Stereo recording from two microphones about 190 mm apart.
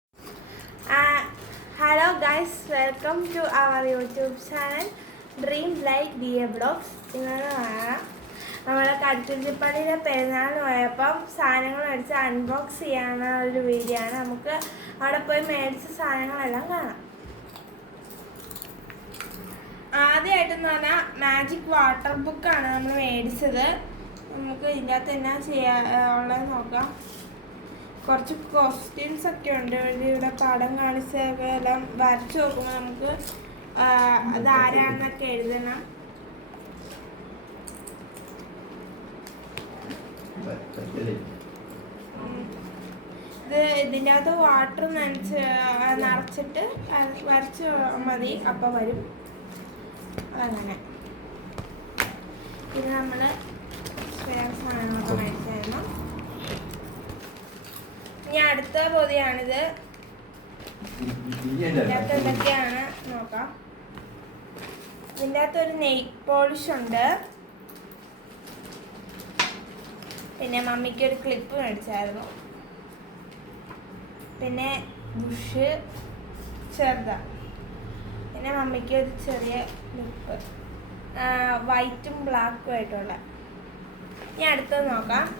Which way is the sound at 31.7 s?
70° right (ahead or behind).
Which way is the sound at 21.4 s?
60° right (ahead or behind).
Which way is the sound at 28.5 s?
65° right (ahead or behind).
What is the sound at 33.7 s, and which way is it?
A woman's voice, 60° right (ahead or behind).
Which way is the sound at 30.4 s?
60° right (ahead or behind).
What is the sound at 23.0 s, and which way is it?
A woman's voice, 55° right (ahead or behind).